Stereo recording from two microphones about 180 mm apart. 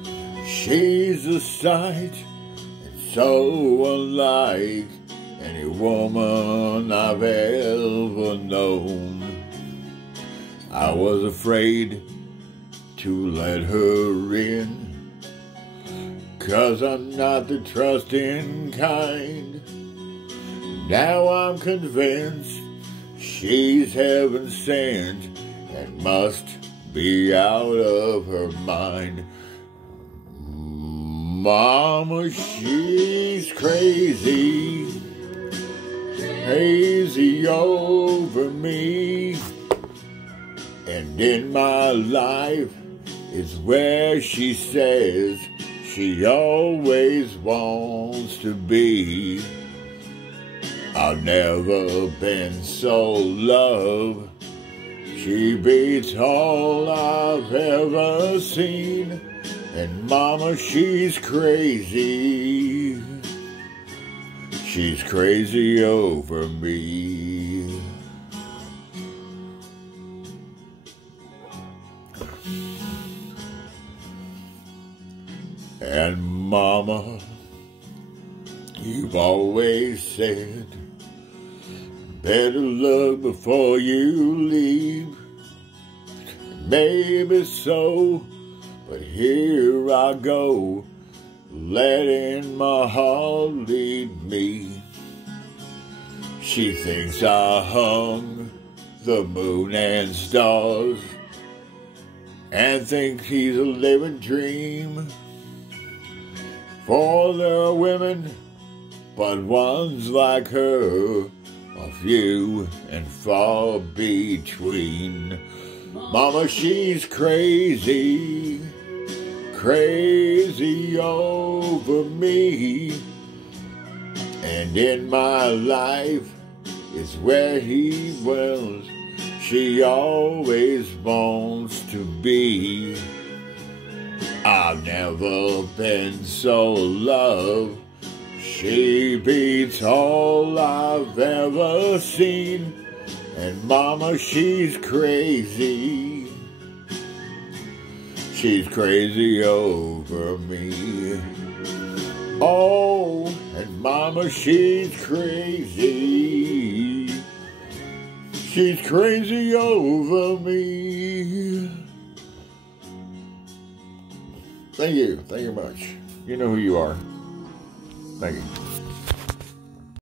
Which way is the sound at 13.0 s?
30° left (ahead or behind).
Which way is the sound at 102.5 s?
35° left (ahead or behind).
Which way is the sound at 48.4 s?
40° left (ahead or behind).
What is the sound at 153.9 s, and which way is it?
Speech, 30° left (ahead or behind).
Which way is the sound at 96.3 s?
25° left (ahead or behind).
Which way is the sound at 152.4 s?
25° left (ahead or behind).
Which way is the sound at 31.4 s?
30° left (ahead or behind).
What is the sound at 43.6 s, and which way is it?
Music, 35° left (ahead or behind).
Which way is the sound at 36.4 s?
25° left (ahead or behind).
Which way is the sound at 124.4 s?
25° left (ahead or behind).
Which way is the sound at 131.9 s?
35° left (ahead or behind).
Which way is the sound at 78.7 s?
35° left (ahead or behind).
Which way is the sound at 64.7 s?
25° left (ahead or behind).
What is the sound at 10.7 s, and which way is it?
Music, 30° left (ahead or behind).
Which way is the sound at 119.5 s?
35° left (ahead or behind).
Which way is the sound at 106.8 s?
30° left (ahead or behind).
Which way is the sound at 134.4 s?
35° left (ahead or behind).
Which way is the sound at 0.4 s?
25° left (ahead or behind).